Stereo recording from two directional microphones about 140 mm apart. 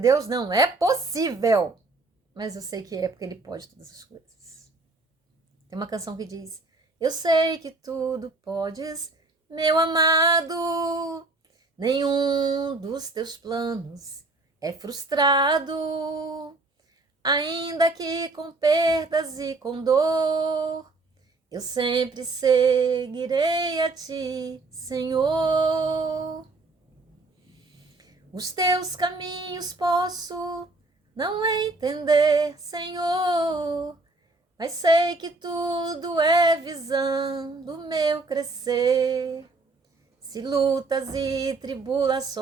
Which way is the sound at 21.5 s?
30° right (ahead or behind).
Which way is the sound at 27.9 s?
25° right (ahead or behind).